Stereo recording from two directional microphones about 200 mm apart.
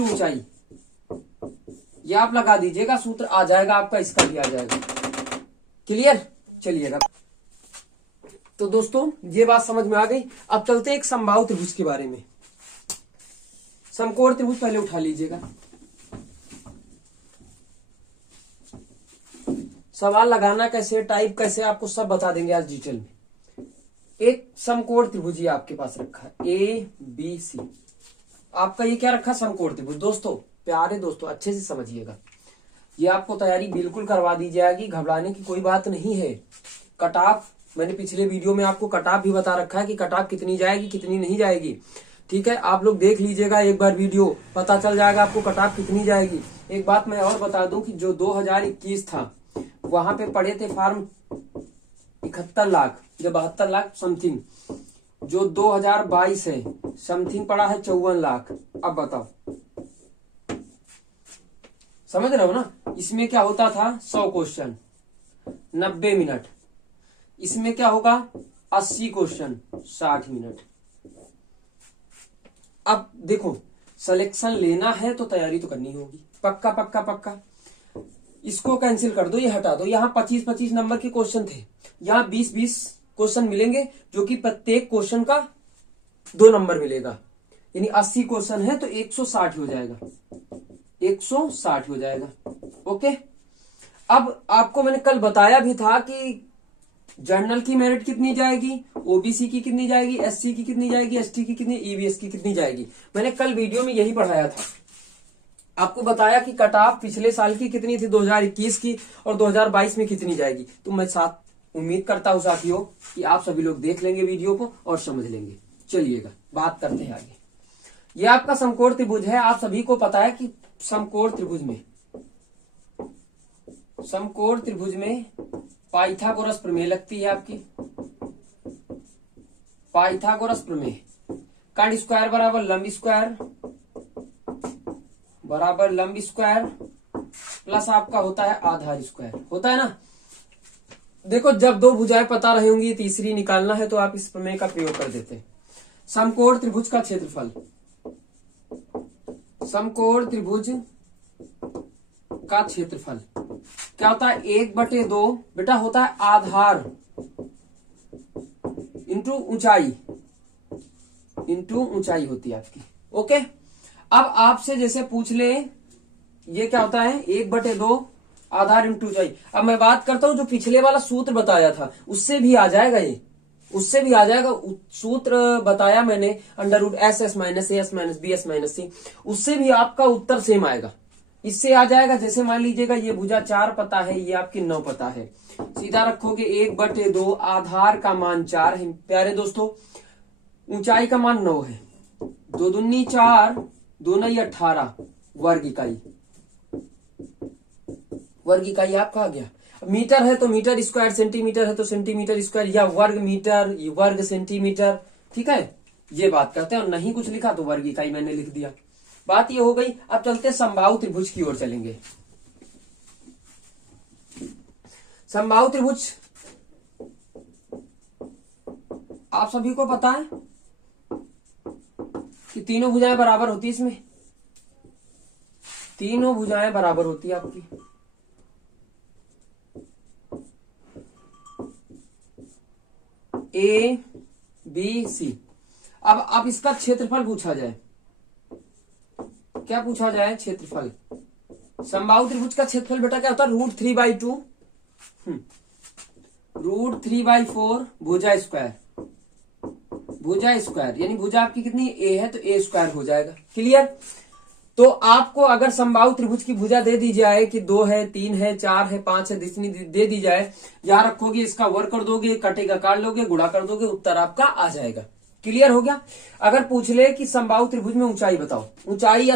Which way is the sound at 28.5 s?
25° left (ahead or behind).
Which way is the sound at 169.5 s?
30° left (ahead or behind).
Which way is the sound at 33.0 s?
15° left (ahead or behind).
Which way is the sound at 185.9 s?
20° left (ahead or behind).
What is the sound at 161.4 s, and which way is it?
A woman's voice, 20° left (ahead or behind).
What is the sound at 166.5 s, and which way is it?
A woman's voice, 10° left (ahead or behind).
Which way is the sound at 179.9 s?
10° left (ahead or behind).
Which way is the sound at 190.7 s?
15° left (ahead or behind).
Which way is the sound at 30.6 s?
20° left (ahead or behind).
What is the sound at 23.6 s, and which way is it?
Speech, 5° left (ahead or behind).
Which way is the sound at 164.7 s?
30° left (ahead or behind).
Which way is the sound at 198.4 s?
25° left (ahead or behind).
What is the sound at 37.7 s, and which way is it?
Speech, 20° left (ahead or behind).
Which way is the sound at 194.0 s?
20° left (ahead or behind).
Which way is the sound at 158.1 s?
15° left (ahead or behind).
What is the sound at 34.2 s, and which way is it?
Speech, 5° left (ahead or behind).